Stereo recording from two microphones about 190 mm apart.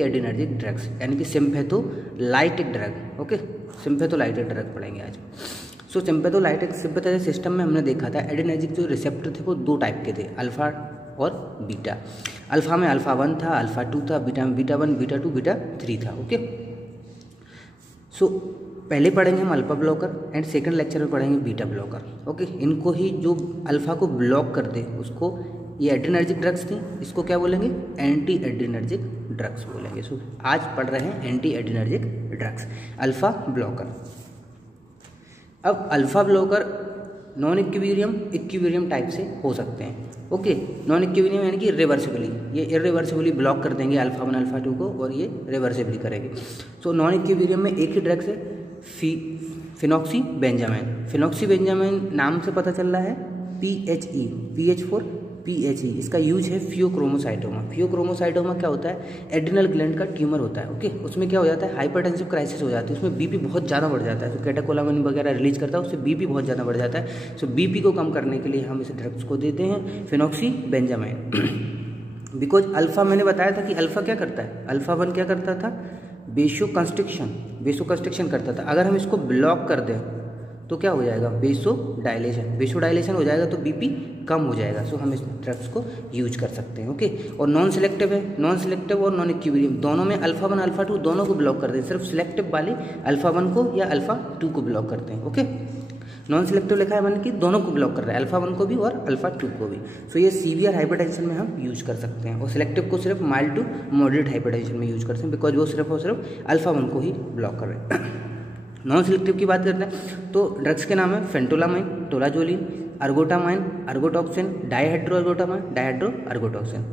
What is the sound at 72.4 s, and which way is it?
A man's voice, 15° right (ahead or behind).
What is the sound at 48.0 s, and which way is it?
A man's voice, 5° right (ahead or behind).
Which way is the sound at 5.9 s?
5° right (ahead or behind).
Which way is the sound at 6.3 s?
15° right (ahead or behind).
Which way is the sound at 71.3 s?
10° left (ahead or behind).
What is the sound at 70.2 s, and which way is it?
A man's voice, 10° right (ahead or behind).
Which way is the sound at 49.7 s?
Centre (ahead or behind).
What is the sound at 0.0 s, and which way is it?
Speech, centre (ahead or behind).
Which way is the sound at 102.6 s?
5° left (ahead or behind).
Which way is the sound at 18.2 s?
5° right (ahead or behind).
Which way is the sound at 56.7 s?
Centre (ahead or behind).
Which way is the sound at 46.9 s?
10° right (ahead or behind).